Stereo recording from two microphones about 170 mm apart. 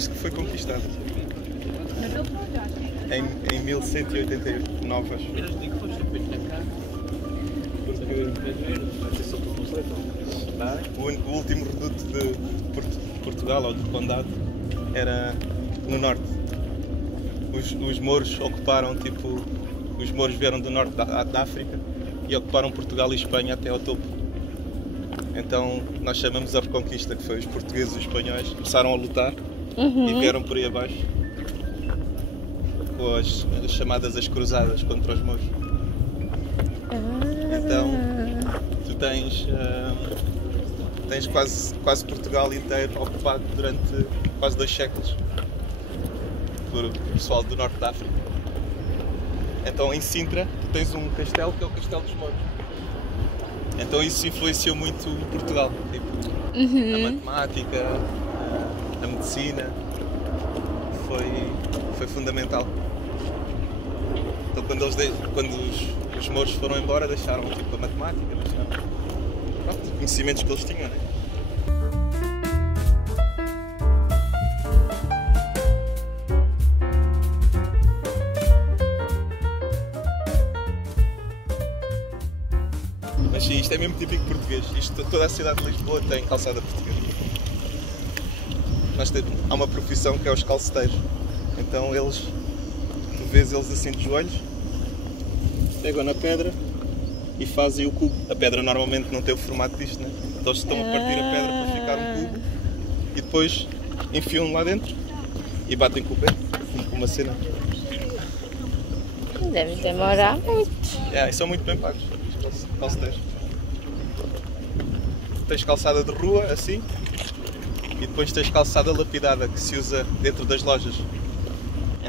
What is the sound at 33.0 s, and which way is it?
Speech, 80° left.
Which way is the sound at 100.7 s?
35° left (ahead or behind).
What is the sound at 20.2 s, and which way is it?
Speech, 90° left.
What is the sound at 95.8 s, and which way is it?
Speech, 35° left (ahead or behind).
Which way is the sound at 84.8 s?
90° left.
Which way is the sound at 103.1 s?
90° left.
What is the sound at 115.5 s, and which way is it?
Speech, 90° left.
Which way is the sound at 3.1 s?
90° left.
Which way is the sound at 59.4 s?
90° left.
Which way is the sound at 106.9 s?
90° left.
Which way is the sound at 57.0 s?
85° left.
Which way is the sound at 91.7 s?
75° left (ahead or behind).